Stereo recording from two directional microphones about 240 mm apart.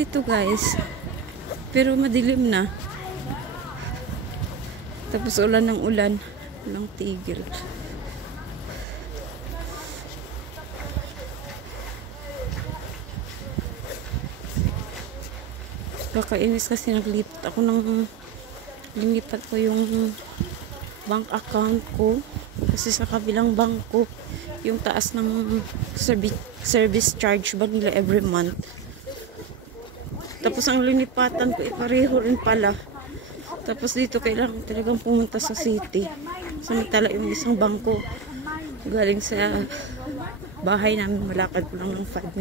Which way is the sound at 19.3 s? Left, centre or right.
Right.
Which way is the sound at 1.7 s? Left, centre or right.
Right.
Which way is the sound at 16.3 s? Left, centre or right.
Right.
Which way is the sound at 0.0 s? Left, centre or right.
Right.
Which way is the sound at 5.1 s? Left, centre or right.
Right.